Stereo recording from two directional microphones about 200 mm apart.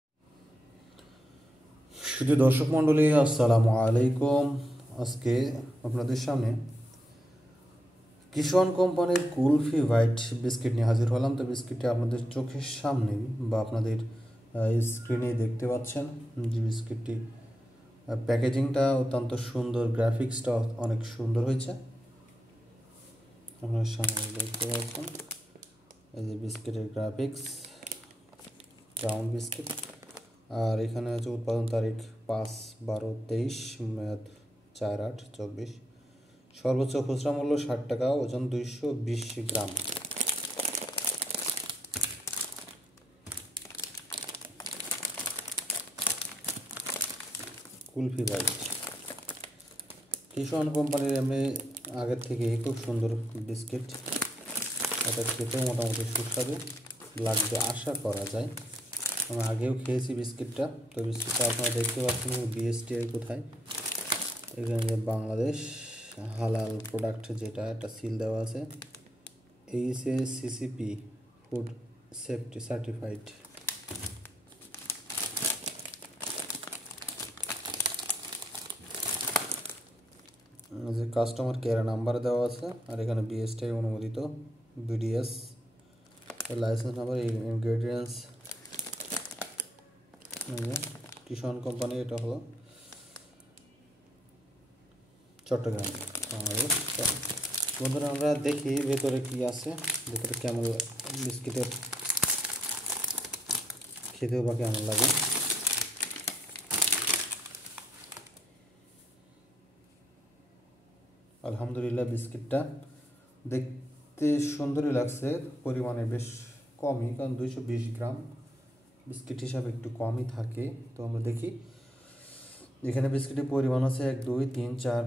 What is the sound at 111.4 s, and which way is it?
A man's voice, 5° left (ahead or behind).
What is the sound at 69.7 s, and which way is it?
Speech, 5° right (ahead or behind).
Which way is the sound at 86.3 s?
Centre (ahead or behind).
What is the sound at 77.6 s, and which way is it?
Crumpling, 20° right (ahead or behind).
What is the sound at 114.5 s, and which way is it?
A man's voice, 10° left (ahead or behind).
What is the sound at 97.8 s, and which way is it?
Speech, 5° left (ahead or behind).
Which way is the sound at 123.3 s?
5° left (ahead or behind).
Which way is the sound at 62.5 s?
5° right (ahead or behind).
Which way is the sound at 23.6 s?
Centre (ahead or behind).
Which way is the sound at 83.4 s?
Centre (ahead or behind).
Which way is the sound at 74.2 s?
10° left (ahead or behind).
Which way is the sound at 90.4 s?
10° left (ahead or behind).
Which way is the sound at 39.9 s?
35° right (ahead or behind).